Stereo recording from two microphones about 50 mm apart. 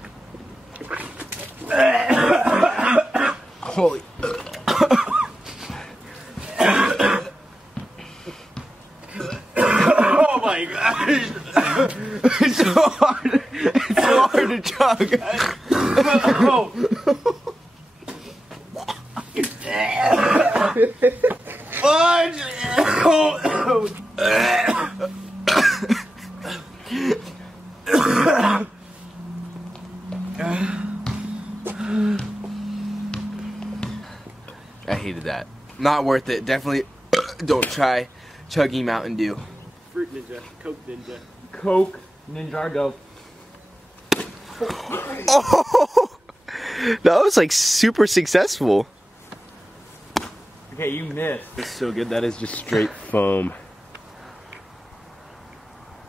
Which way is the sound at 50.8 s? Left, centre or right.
Left.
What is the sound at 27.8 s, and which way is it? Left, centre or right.
Throat clearing, centre.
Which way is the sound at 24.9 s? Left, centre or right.
Centre.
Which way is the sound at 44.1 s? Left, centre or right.
Centre.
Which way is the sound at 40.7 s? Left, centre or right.
Right.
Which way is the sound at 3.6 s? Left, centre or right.
Centre.